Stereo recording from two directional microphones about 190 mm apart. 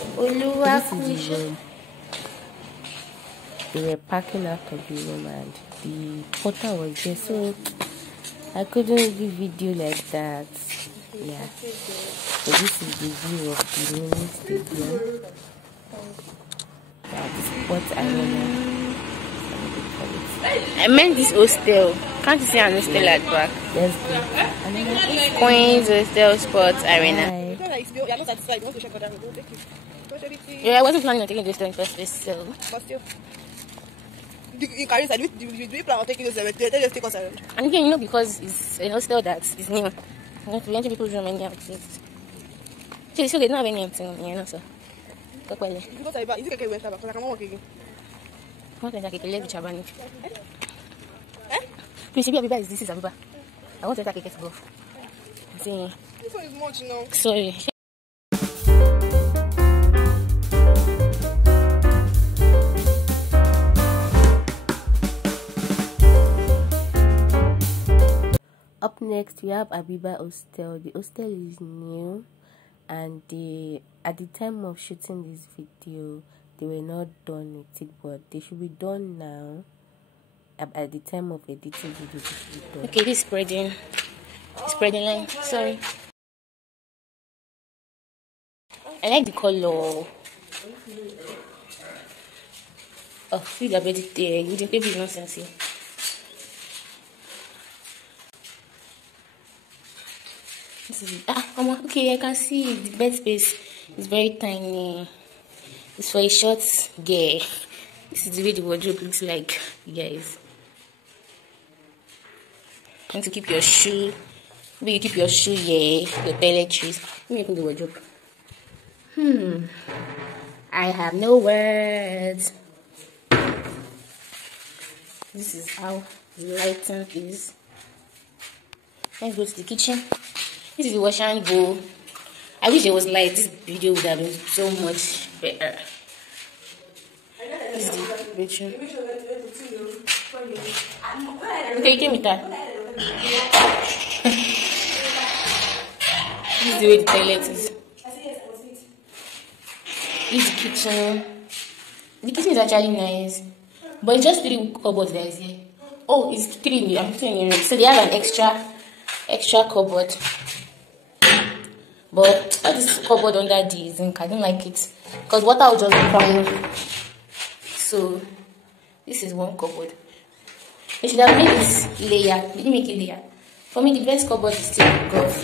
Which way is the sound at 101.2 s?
Centre (ahead or behind).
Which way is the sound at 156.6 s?
Centre (ahead or behind).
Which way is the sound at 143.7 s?
Centre (ahead or behind).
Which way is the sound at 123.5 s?
Centre (ahead or behind).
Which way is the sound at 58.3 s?
Centre (ahead or behind).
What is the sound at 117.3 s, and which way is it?
Speech, 15° left (ahead or behind).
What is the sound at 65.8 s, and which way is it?
Music, centre (ahead or behind).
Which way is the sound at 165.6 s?
15° right (ahead or behind).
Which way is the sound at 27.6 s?
50° right (ahead or behind).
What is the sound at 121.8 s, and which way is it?
Speech, 15° left (ahead or behind).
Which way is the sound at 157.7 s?
10° right (ahead or behind).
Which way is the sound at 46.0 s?
50° right (ahead or behind).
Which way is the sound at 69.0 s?
25° left (ahead or behind).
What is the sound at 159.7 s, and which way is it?
Speech, centre (ahead or behind).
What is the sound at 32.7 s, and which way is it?
Speech, 55° right (ahead or behind).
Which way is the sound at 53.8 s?
15° right (ahead or behind).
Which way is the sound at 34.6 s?
50° right (ahead or behind).